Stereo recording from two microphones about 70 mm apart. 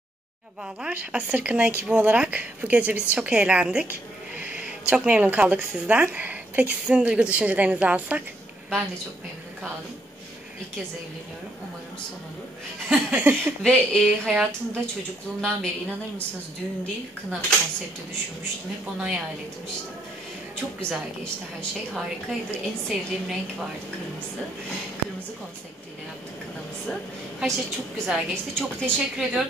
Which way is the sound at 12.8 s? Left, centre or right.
Right.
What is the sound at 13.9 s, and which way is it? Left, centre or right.
A woman's voice, centre.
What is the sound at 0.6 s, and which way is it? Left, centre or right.
Speech, centre.